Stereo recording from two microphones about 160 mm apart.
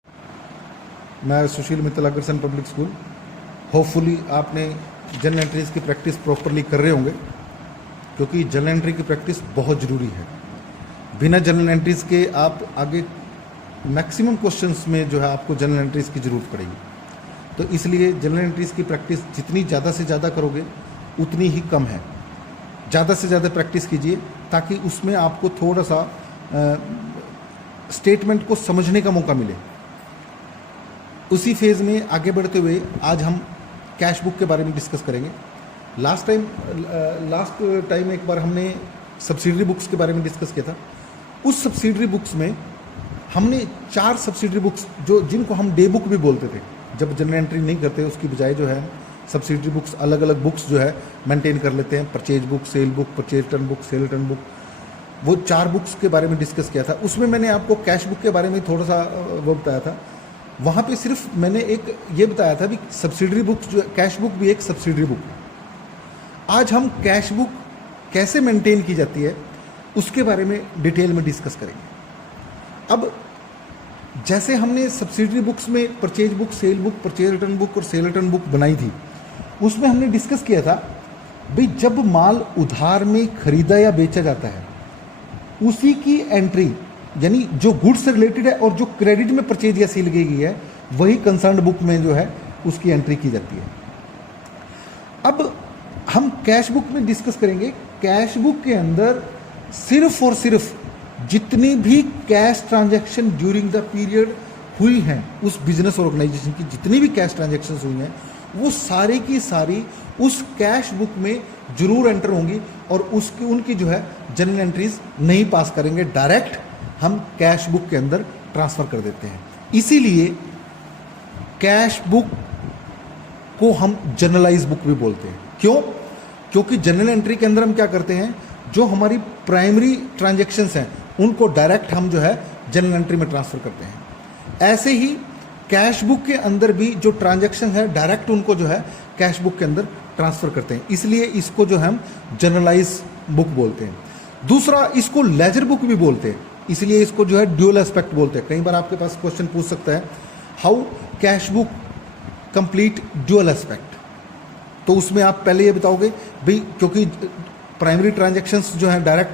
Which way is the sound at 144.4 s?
60° left (ahead or behind).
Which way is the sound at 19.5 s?
60° left (ahead or behind).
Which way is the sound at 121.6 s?
60° left (ahead or behind).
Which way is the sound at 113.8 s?
60° left (ahead or behind).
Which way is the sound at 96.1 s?
65° left (ahead or behind).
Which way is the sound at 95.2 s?
65° left (ahead or behind).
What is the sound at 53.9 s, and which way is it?
Speech, 75° left (ahead or behind).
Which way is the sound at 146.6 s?
55° left (ahead or behind).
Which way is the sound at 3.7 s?
65° left (ahead or behind).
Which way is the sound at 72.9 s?
55° left (ahead or behind).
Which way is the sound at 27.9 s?
55° left (ahead or behind).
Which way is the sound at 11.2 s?
65° left (ahead or behind).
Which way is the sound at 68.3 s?
55° left (ahead or behind).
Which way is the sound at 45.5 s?
55° left (ahead or behind).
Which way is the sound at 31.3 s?
60° left (ahead or behind).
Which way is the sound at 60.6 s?
60° left (ahead or behind).